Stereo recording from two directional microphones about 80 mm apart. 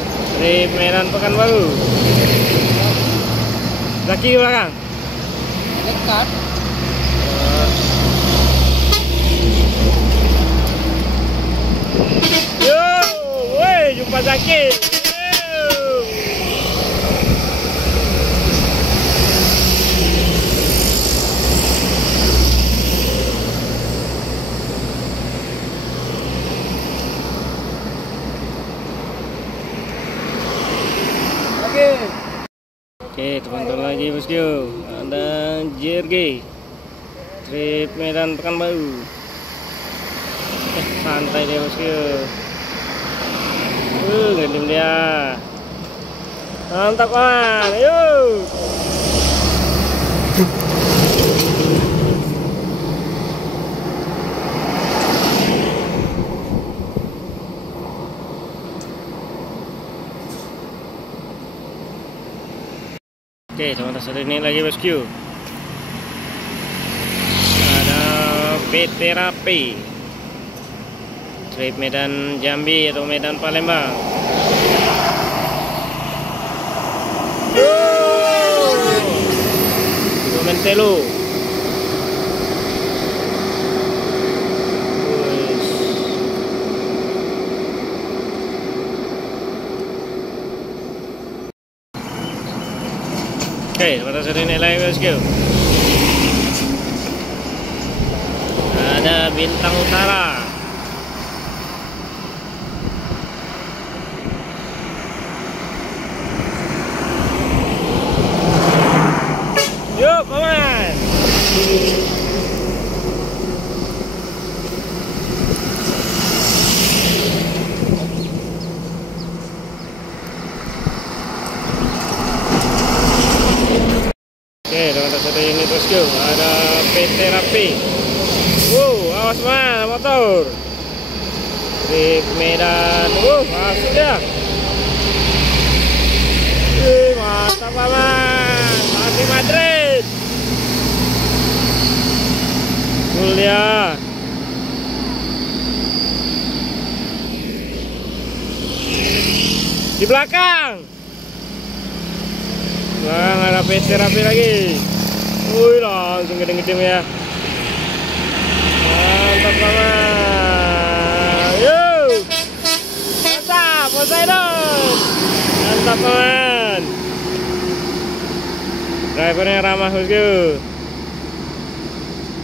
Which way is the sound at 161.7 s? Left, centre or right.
Left.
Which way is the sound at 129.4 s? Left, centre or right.
Centre.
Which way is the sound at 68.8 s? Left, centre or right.
Centre.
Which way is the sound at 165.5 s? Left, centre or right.
Centre.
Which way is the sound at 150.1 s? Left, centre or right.
Centre.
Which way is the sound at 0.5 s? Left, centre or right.
Centre.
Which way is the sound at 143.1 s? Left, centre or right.
Centre.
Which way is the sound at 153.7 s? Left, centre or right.
Centre.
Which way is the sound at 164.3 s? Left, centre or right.
Centre.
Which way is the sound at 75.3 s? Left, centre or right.
Centre.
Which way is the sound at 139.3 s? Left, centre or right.
Centre.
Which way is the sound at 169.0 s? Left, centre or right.
Centre.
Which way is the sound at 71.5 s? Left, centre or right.
Centre.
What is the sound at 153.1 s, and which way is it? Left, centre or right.
Vehicle, centre.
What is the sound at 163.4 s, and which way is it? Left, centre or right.
Snake, left.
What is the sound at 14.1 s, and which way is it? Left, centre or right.
Speech, centre.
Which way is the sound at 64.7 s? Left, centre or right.
Centre.